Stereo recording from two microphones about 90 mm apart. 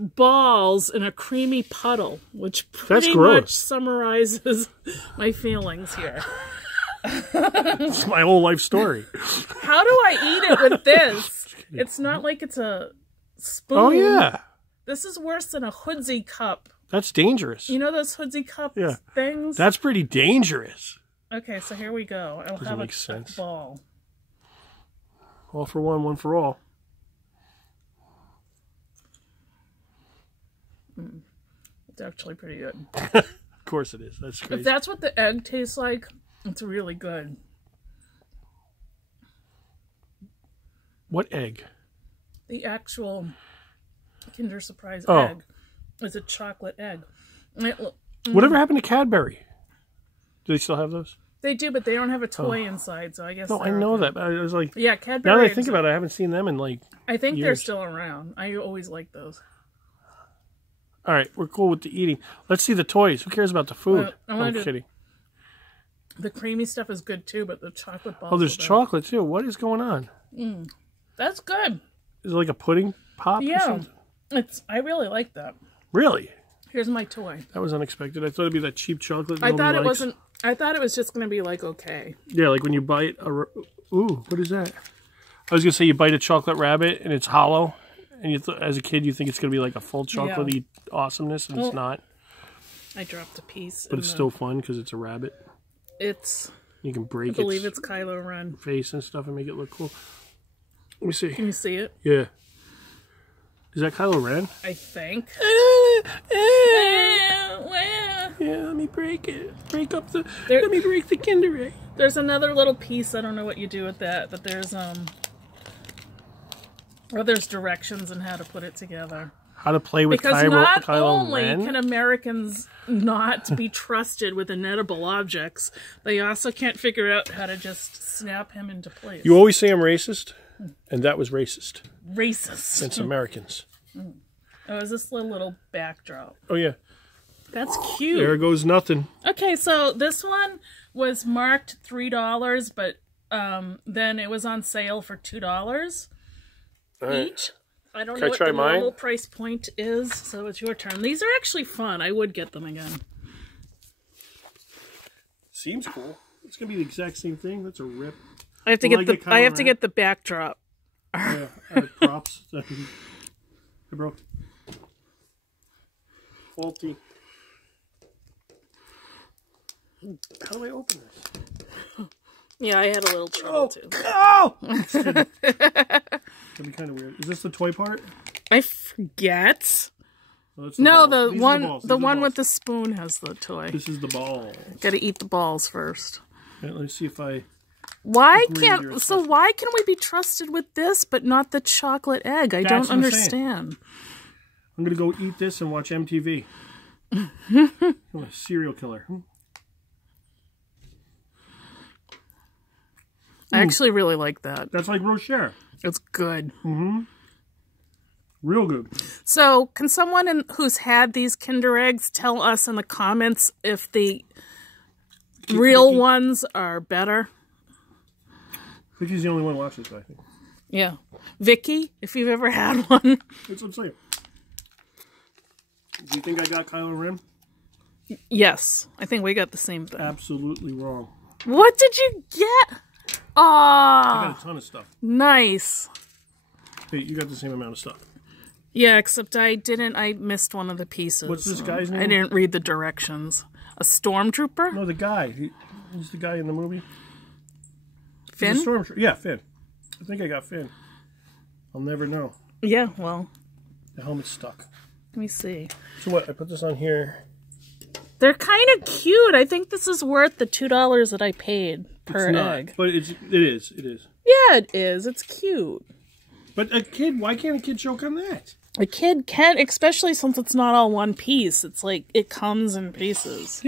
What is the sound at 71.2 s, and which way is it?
Speech, 55° left (ahead or behind).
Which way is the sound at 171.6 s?
85° left.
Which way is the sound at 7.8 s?
25° right (ahead or behind).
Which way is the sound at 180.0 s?
70° left (ahead or behind).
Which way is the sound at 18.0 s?
40° left (ahead or behind).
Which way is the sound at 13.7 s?
20° right (ahead or behind).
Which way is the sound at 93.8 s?
20° right (ahead or behind).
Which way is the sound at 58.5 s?
40° left (ahead or behind).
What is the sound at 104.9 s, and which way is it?
Whimper, 10° right (ahead or behind).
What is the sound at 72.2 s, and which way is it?
Speech, 30° right (ahead or behind).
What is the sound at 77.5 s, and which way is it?
Speech, 20° right (ahead or behind).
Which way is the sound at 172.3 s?
65° left (ahead or behind).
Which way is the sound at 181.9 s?
25° left (ahead or behind).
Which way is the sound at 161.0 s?
15° left (ahead or behind).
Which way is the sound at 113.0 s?
15° right (ahead or behind).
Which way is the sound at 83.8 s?
5° right (ahead or behind).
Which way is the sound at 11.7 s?
30° right (ahead or behind).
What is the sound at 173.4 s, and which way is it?
Speech, 90° left.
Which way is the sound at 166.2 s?
60° left (ahead or behind).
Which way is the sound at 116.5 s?
55° left (ahead or behind).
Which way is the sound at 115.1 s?
55° left (ahead or behind).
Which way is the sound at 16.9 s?
20° right (ahead or behind).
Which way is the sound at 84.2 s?
15° right (ahead or behind).